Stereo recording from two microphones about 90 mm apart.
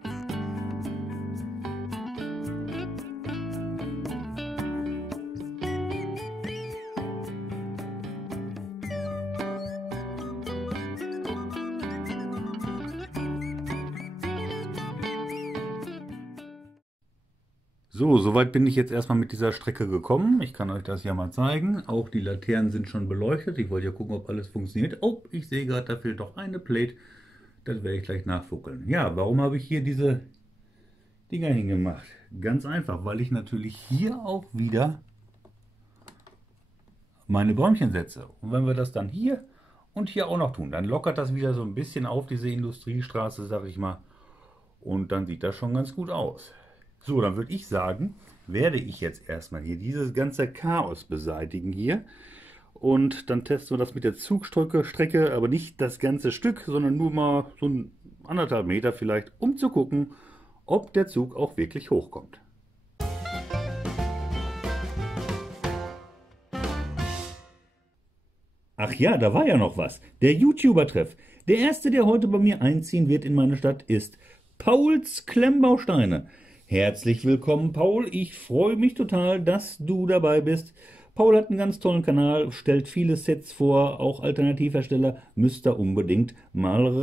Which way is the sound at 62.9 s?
Centre (ahead or behind).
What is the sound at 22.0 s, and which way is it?
Speech, 5° left (ahead or behind).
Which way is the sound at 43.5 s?
15° right (ahead or behind).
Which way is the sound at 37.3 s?
25° right (ahead or behind).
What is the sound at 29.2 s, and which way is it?
Speech, centre (ahead or behind).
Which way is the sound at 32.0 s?
20° right (ahead or behind).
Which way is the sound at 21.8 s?
5° right (ahead or behind).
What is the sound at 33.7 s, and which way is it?
Speech, 25° right (ahead or behind).